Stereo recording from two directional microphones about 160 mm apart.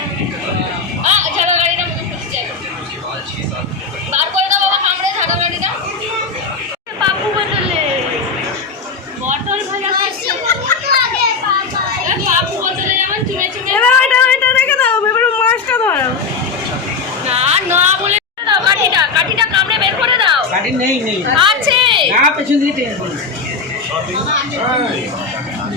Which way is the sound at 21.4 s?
30° right (ahead or behind).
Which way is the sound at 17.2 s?
40° right (ahead or behind).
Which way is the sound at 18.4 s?
25° right (ahead or behind).